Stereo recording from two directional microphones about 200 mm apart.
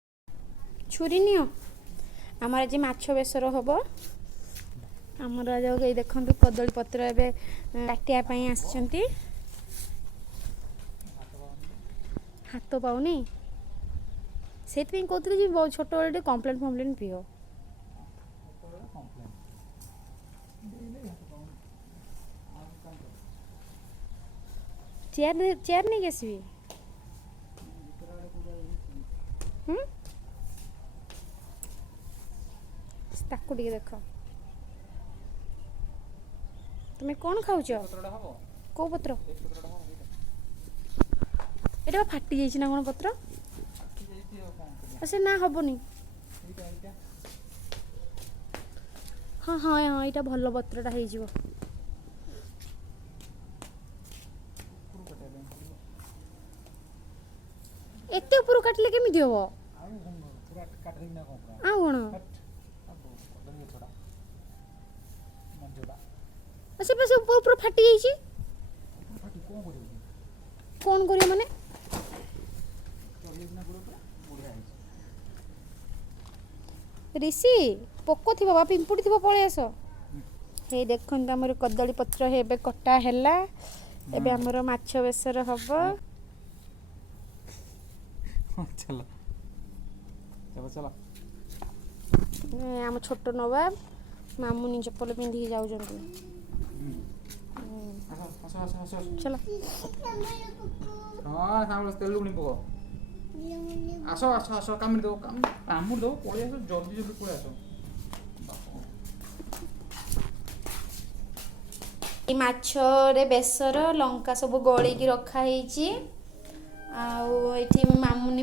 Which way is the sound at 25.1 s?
10° left (ahead or behind).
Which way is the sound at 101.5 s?
55° left (ahead or behind).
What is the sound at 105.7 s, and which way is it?
Speech, 80° left.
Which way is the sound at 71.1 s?
20° left (ahead or behind).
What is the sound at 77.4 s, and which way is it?
Speech, 20° left (ahead or behind).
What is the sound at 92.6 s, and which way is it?
Speech, 15° left (ahead or behind).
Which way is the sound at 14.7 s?
5° left (ahead or behind).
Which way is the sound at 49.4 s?
15° left (ahead or behind).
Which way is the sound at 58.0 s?
15° left (ahead or behind).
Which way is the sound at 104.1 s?
90° left.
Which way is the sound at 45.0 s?
10° left (ahead or behind).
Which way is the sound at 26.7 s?
10° right (ahead or behind).